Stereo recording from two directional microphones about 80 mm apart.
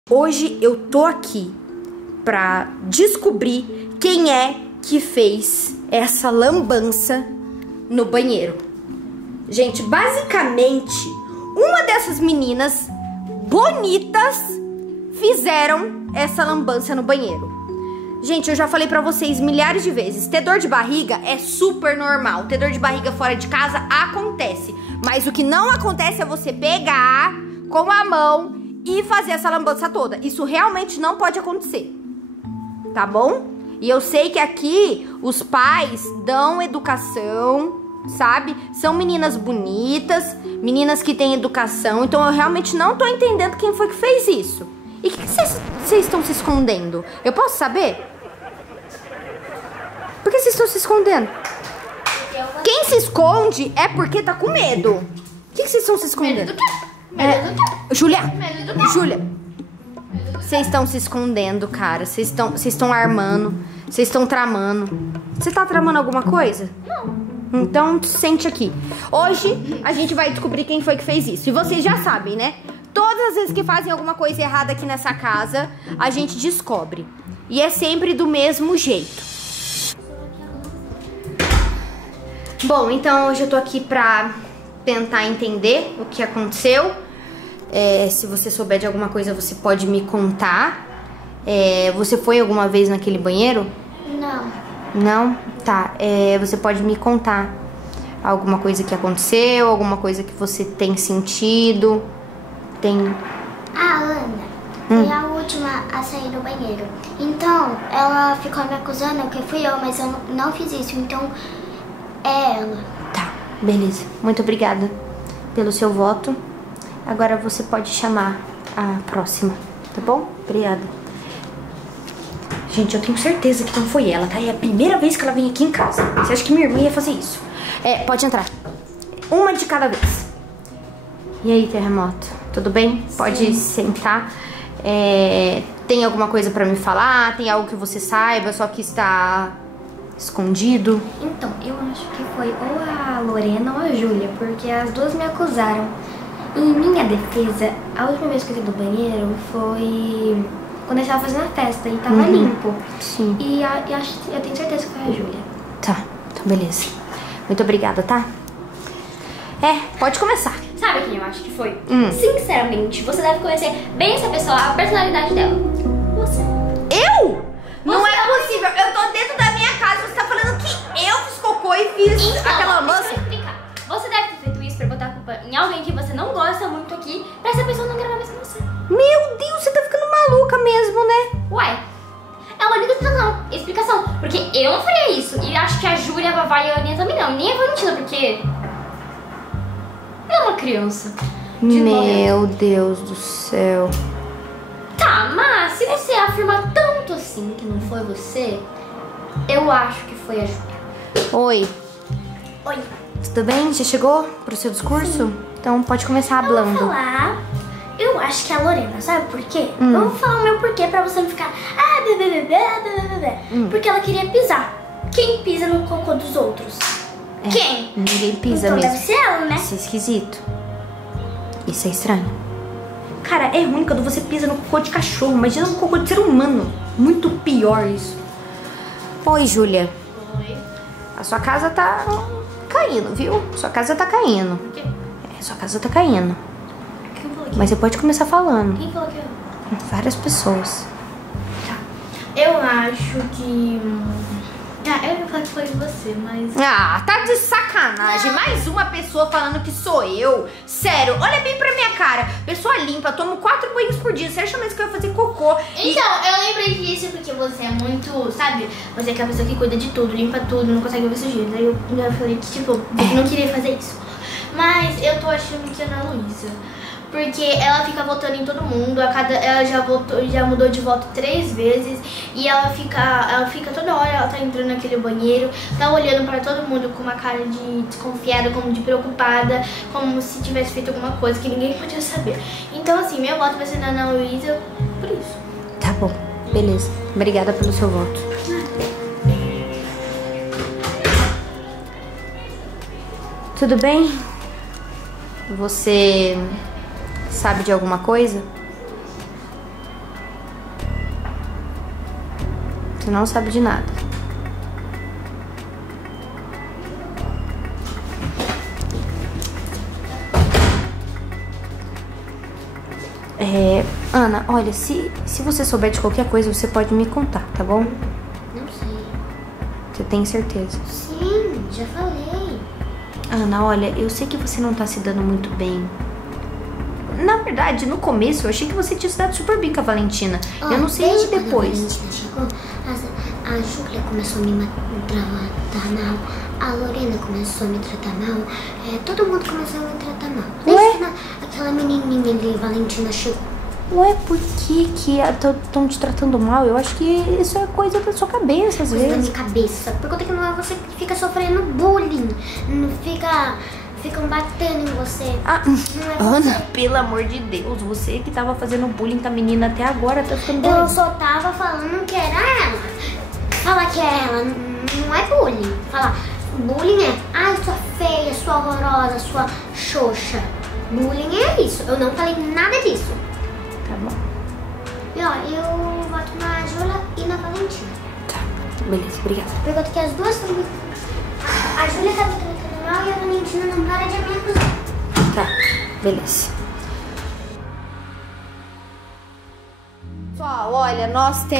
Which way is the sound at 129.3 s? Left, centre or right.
Right.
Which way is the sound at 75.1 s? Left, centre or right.
Centre.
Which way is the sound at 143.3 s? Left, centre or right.
Centre.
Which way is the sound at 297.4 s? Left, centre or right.
Centre.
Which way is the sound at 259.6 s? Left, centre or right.
Centre.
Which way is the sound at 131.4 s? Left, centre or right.
Centre.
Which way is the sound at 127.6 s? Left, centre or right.
Right.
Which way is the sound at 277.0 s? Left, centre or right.
Centre.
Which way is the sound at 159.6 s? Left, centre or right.
Centre.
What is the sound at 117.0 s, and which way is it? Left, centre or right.
A woman's voice, centre.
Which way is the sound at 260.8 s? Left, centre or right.
Centre.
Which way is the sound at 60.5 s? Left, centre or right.
Centre.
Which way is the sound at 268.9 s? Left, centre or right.
Centre.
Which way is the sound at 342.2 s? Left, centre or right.
Centre.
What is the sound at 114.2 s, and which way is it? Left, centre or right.
A woman's voice, centre.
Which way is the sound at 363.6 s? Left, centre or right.
Centre.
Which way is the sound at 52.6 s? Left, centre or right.
Centre.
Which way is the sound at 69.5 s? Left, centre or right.
Left.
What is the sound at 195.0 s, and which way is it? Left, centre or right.
Music, centre.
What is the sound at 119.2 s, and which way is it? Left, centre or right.
Speech, centre.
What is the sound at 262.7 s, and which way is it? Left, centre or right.
A child's voice, centre.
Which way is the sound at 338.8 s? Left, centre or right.
Centre.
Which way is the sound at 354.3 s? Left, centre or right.
Centre.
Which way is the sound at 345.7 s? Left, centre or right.
Centre.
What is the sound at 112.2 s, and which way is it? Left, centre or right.
A child's voice, centre.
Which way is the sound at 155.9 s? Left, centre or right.
Centre.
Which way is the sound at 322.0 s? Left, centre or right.
Centre.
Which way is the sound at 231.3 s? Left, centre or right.
Centre.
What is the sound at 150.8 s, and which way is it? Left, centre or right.
A woman's voice, centre.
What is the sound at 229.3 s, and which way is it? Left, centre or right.
A woman's voice, right.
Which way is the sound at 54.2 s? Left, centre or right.
Right.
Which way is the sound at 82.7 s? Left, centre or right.
Centre.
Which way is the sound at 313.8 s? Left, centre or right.
Centre.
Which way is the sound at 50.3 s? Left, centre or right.
Centre.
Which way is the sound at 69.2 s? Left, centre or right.
Right.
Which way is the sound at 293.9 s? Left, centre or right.
Right.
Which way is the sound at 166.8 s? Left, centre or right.
Centre.